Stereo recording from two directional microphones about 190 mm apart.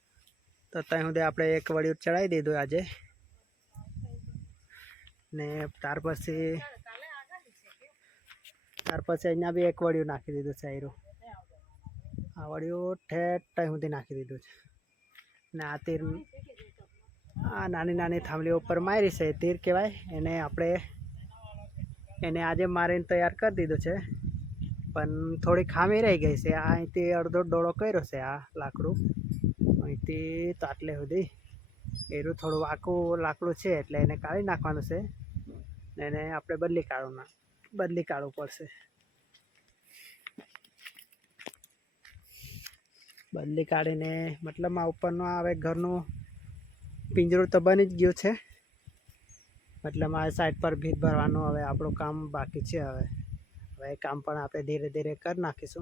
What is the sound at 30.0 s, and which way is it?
Speech, 15° right (ahead or behind).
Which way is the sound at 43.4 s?
30° left (ahead or behind).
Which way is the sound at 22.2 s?
5° right (ahead or behind).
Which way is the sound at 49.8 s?
10° left (ahead or behind).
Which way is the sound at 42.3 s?
25° left (ahead or behind).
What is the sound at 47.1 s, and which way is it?
Speech, 10° left (ahead or behind).